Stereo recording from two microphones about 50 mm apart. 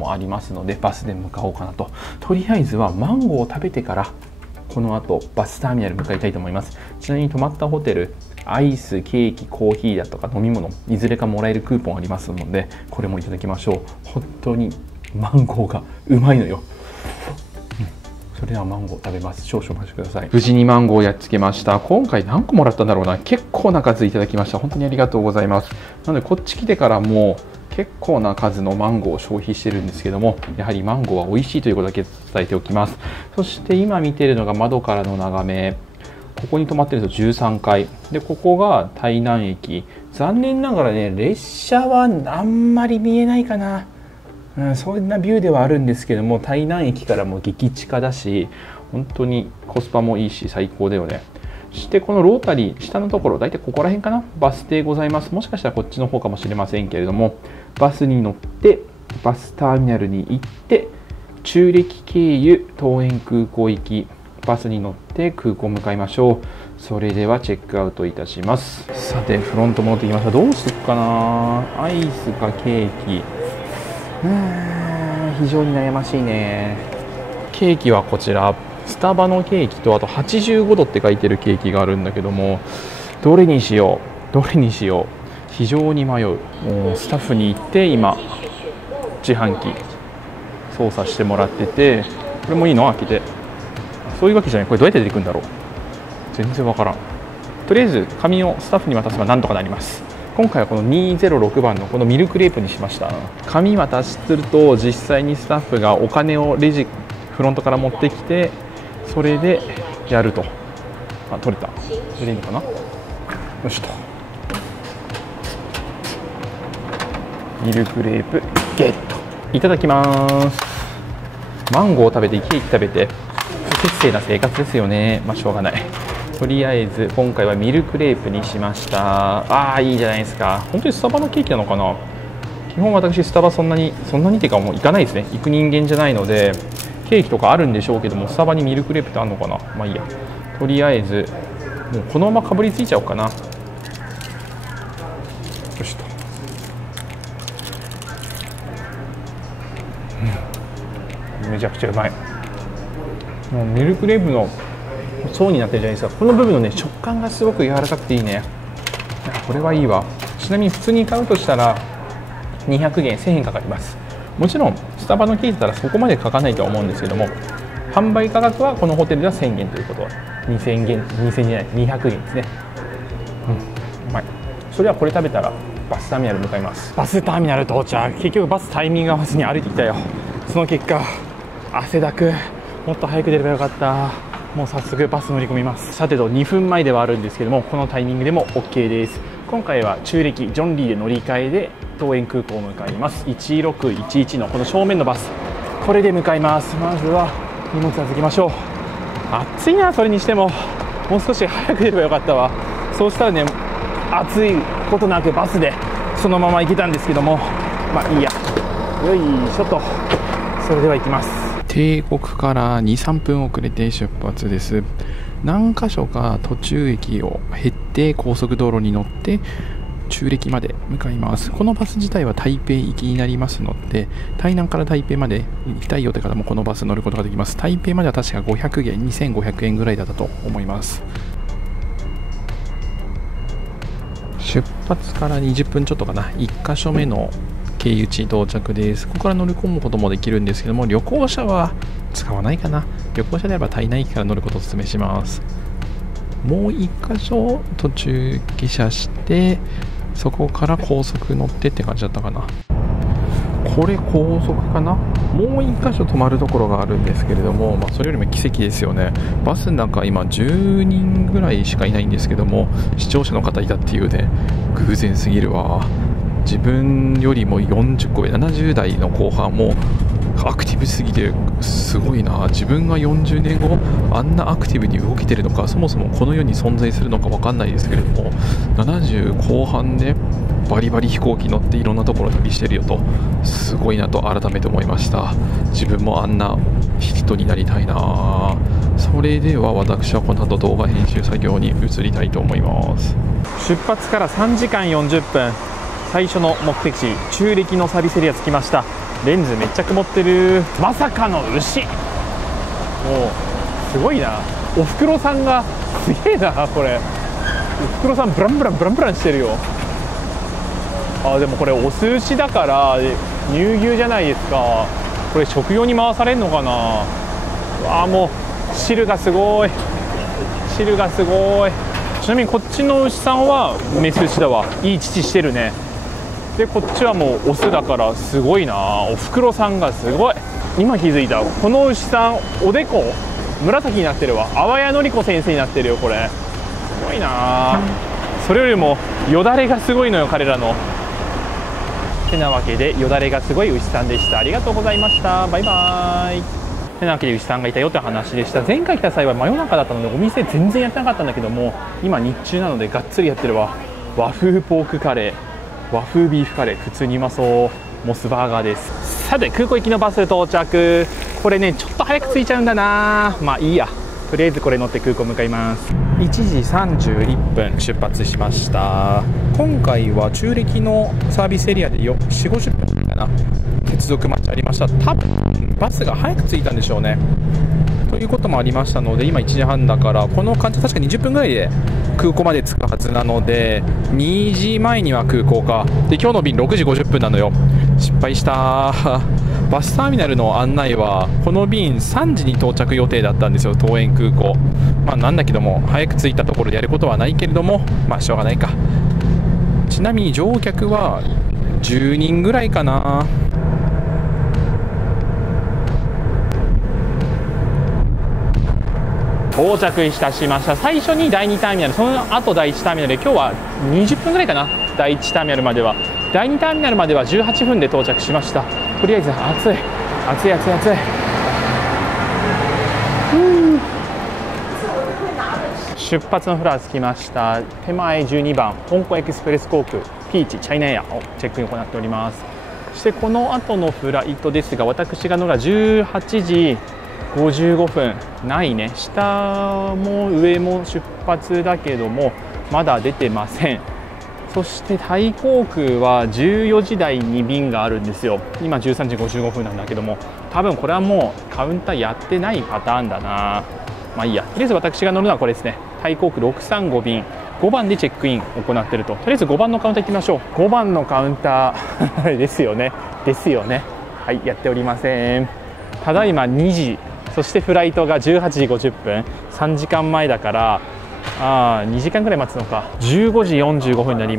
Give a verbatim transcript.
ありますので、バスで向かおうかなと。とりあえずはマンゴーを食べてからこの後バスターミナル向かいたいと思います。ちなみに泊まったホテル、アイス、ケーキ、コーヒーだとか飲み物いずれかもらえるクーポンありますので、これもいただきましょう。本当にマンゴーがうまいのよ。それではマンゴー食べます。少々お待ちください。無事にマンゴーをやっつけました。今回何個もらったんだろうな。結構な数いただきました。本当にありがとうございます。なのでこっち来てからも結構な数のマンゴーを消費してるんですけども、やはりマンゴーは美味しいということだけ伝えておきます。そして今見ているのが窓からの眺め。ここに泊まってるとじゅうさんかいで、ここが台南駅。残念ながらね、列車はあんまり見えないかな。うん、そんなビューではあるんですけども、台南駅からも激近だし、本当にコスパもいいし最高だよね。そしてこのロータリー下のところ、大体ここら辺かな、バス停ございます。もしかしたらこっちの方かもしれませんけれども、バスに乗ってバスターミナルに行って中暦経由桃園空港行き、バスに乗って空港向かいましょう。それではチェックアウトいたします。さてフロント戻ってきました。どうすっかな。アイスかケーキ。うーん、非常に悩ましいね。ケーキはこちらスタバのケーキと、あとはちじゅうごどって書いてるケーキがあるんだけども、どれにしようどれにしよう非常に迷う。もうスタッフに行って今自販機操作してもらってて、これもいいの開けて。そういうわけじゃない。これどうやって出てくるんだろう。全然わからん。とりあえず紙をスタッフに渡せばなんとかなります。今回はこのにひゃくろくばんのこのミルクレープにしました。紙渡すると実際にスタッフがお金をレジフロントから持ってきて、それでやると。あ、取れた。これでいいのかな。よしと。ミルクレープゲット。いただきます。マンゴーを食べてケーキ食べて不節制な生活ですよね。まあしょうがない。とりあえず今回はミルクレープにしました。ああ、いいじゃないですか。本当にスタバのケーキなのかな。基本私スタバそんなにそんなにっていうかもう行かないですね。行く人間じゃないので、ケーキとかあるんでしょうけども、スタバにミルクレープってあるのかな。まあいいや。とりあえずもうこのままかぶりついちゃおうかな。よしと。うん、めちゃくちゃうまい。もうミルクレープの層になってるじゃないですか。この部分のね、食感がすごく柔らかくていいね。これはいいわ。ちなみに普通に買うとしたらにひゃくえん、せんえんかかります。もちろんスタバのケーキだったらそこまでかかないとは思うんですけども、販売価格はこのホテルではせんえんということはにせんえん、にせんえんじゃない、にひゃくえんですね。うん、うまい。それはこれ食べたらバスターミナル向かいます。バスターミナル到着。結局バスタイミング合わずに歩いてきたよ。その結果汗だく。もっと早く出ればよかった。もう早速バス乗り込みます。さてとにふんまえではあるんですけども、このタイミングでも オーケー です。今回は中暦ジョンリーで乗り換えで桃園空港を向かいます。いちろくいちいちのこの正面のバス、これで向かいます。まずは荷物預けましょう。暑いな。それにしてももう少し早く出ればよかったわ。そうしたらね、暑いことなくバスでそのまま行けたんですけども、まあいいや。よいしょと。それでは行きます。帝国からにさんぷん遅れて出発です。何箇所か途中駅を減って高速道路に乗って中暦まで向かいます。このバス自体は台北行きになりますので、台南から台北まで行きたいよという方もこのバス乗ることができます。台北までは確かごひゃくえん、にせんごひゃくえんぐらいだったと思います。出発からにじゅっぷんちょっとかな。いっかしょめの経由地到着です。ここから乗り込むこともできるんですけども、旅行者は 使わないかな。旅行者であれば胎内駅から乗ることをお勧めします。もう一箇所途中下車して、そこから高速乗ってって感じだったかな。これ高速かな。もう一箇所止まるところがあるんですけれども、まあ、それよりも奇跡ですよね。バスの中今じゅうにんぐらいしかいないんですけども、視聴者の方いたっていうね、偶然すぎるわ。自分よりもよんじゅっこ上、ななじゅう代の後半もアクティブすぎてすごいな。自分がよんじゅうねんごあんなアクティブに動けてるのか、そもそもこの世に存在するのか分かんないですけれども、ななじゅう後半でバリバリ飛行機乗っていろんなところ旅してるよと、すごいなと改めて思いました。自分もあんな人になりたいな。それでは私はこの後動画編集作業に移りたいと思います。出発からさんじかんよんじゅっぷん、最初の目的地中暦のサビセリア着きました。レンズめっちゃ曇ってる。まさかの牛、もうすごいな。おふくろさんがすげえな。これおふくろさんブランブランブランブランしてるよ。あ、でもこれオス牛だから乳牛じゃないですか。これ食用に回されるのかな。わあ、もう汁がすごい、汁がすごい。ちなみにこっちの牛さんはメス牛だわ。いい乳してるね。でこっちはもうオスだからすごいな。おふくろさんがすごい。今気づいた、この牛さんおでこ紫になってるわ。淡谷のり子先生になってるよ。これすごいな。それよりもよだれがすごいのよ、彼らの。てなわけでよだれがすごい牛さんでした。ありがとうございました。バイバーイ。てなわけで牛さんがいたよって話でした。前回来た際は真夜中だったのでお店全然やってなかったんだけども、今日中なのでがっつりやってるわ。和風ポークカレー、和風ビーフカレー、普通にうまそう。モスバーガーです。さて空港行きのバス到着。これねちょっと早く着いちゃうんだな。まあいいや、とりあえずこれ乗って空港向かいます。いちじさんじゅういっぷん出発しました。今回は中暦のサービスエリアでよんじゅうごじゅっぷんかな、接続待ちありました。多分バスが早く着いたんでしょうね。ということもありましたので、今いちじはんだからこの感じ確かにじゅっぷんぐらいで空港まで着くはずなので、にじまえには空港か。で今日の便ろくじごじゅっぷんなのよ。失敗したバスターミナルの案内はこの便さんじに到着予定だったんですよ、桃園空港。まあなんだけども早く着いたところでやることはないけれども、まあしょうがないか。ちなみに乗客はじゅうにんぐらいかな。到着いたしました。最初にだいにターミナル、その後だいいちターミナルで、今日はにじゅっぷんぐらいかな。だいいちターミナルまでは、だいにターミナルまではじゅうはっぷんで到着しました。とりあえず暑い暑い暑い暑い。うん出発のフロア着きました。手前じゅうにばん香港エクスプレス航空ピーチチャイナエアをチェックインを行っております。そしてこの後のフライトですが、私が乗るのはじゅうはちじごじゅうごふんないね。下も上も出発だけどもまだ出てません。そしてタイ航空はじゅうよじ台に便があるんですよ。今じゅうさんじごじゅうごふんなんだけども、多分これはもうカウンターやってないパターンだな。まあいいや、とりあえず私が乗るのはこれですね。タイ航空ろくさんご便ごばんでチェックインを行っていると。とりあえずごばんのカウンター行きましょう。ごばんのカウンターですよねですよねはい、やっておりません。ただいまにじ、そしてフライトがじゅうはちじごじゅっぷん、さんじかんまえだからあにじかんぐらい待つのか。じゅうごじよんじゅうごふんになります。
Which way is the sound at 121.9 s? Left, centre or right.
Right.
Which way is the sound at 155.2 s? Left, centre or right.
Right.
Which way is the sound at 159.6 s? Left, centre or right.
Centre.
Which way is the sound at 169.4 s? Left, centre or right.
Right.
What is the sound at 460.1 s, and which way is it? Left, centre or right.
Speech, right.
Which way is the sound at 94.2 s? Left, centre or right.
Right.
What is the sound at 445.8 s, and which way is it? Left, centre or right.
Speech, centre.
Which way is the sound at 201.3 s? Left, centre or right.
Right.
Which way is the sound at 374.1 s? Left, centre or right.
Left.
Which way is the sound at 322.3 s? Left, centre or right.
Centre.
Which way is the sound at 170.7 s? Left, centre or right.
Right.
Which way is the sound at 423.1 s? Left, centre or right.
Centre.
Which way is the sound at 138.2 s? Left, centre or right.
Right.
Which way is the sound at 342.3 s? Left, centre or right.
Right.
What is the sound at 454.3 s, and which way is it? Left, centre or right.
Speech, right.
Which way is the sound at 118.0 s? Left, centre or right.
Right.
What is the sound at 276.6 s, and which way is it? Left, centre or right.
Speech, centre.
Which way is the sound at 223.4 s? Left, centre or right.
Right.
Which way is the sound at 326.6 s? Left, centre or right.
Right.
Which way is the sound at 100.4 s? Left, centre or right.
Right.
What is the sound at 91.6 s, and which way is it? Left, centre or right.
Speech, right.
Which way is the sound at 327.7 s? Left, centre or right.
Centre.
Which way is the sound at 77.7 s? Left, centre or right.
Centre.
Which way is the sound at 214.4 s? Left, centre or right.
Centre.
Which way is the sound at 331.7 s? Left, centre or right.
Right.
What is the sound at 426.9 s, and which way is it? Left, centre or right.
Speech, right.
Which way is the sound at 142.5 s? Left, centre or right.
Centre.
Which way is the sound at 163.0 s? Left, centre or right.
Centre.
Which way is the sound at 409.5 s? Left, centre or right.
Centre.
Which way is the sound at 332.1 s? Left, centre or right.
Right.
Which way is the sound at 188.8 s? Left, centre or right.
Centre.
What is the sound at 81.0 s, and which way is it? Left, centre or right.
Speech, centre.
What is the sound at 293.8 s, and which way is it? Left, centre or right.
Speech, right.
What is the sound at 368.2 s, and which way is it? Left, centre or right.
Speech, left.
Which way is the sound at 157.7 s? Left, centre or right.
Centre.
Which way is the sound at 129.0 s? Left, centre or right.
Centre.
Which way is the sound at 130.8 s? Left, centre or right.
Right.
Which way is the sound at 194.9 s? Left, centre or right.
Centre.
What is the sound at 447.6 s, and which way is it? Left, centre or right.
Speech, right.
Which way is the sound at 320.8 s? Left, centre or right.
Centre.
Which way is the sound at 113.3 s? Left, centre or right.
Right.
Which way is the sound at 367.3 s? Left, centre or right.
Centre.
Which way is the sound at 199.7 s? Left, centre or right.
Centre.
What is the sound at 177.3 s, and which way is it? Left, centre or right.
Speech, right.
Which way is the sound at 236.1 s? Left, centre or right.
Centre.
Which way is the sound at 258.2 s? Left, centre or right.
Left.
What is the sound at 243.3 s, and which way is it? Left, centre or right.
Speech, centre.